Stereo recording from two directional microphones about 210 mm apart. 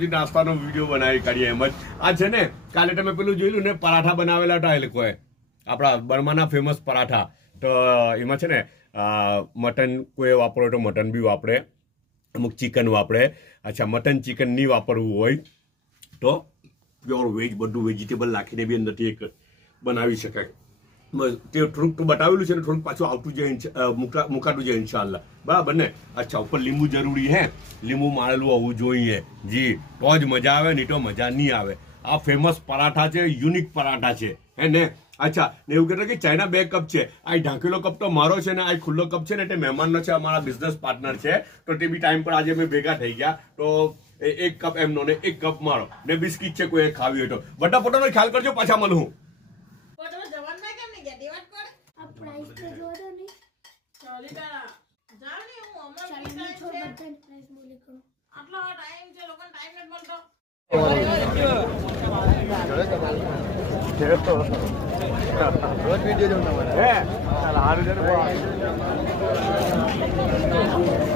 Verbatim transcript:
નાસ્તાનો video બનાવી કાઢીએ એમ જ. આ છે ને કાલે તમે પેલું જોયેલું ને પરાઠા બનાવેલા હતા એ લોકોએ, આપણા બર્માના ફેમસ પરાઠા. તો એમાં છે ને મટન કોઈ વાપરો તો મટન બી વાપરે, અમુક ચિકન વાપરે. અચ્છા, મટન ચિકન નહીં વાપરવું હોય તો પ્યોર વેજ બધું વેજીટેબલ નાખીને બી અંદરથી એક બનાવી શકાય. તે થોડુંક બતાવેલું છે ને થોડુંક પાછું આવતું જાય, મુકાતું જાય ઇન્શાલ્લાહ, બરાબર ને. અચ્છા, ઉપર લીંબુ જરૂરી હે, લીંબુ મારેલું હોવું જોઈએ જી, તો જ મજા આવે, નહીં તો મજા નહીં આવે. આ ફેમસ પરાઠા છે, યુનિક પરાઠા છે હે ને. અચ્છા, ને એવું કહેતા કે ચાઇના બે કપ છે, આ ઢાંકેલો કપ તો મારો છે ને આ ખુલ્લો કપ છે ને તે મહેમાનનો છે, અમારા બિઝનેસ પાર્ટનર છે. તો તે બી ટાઈમ પર આજે અમે ભેગા થઈ ગયા. તો એક કપ એમનો ને એક કપ મારો, ને બિસ્કીટ છે કોઈ ખાવી હોય તો. બધા ફોટોનો ખ્યાલ કરજો, પાછા મળું હું. રોજ વિડીયો જોઉં તમારે હે ચાલ હારું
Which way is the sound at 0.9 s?
10° left (ahead or behind).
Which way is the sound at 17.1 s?
15° left (ahead or behind).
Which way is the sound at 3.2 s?
35° left (ahead or behind).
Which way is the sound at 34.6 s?
20° left (ahead or behind).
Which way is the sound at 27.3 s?
40° left (ahead or behind).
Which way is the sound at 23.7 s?
15° left (ahead or behind).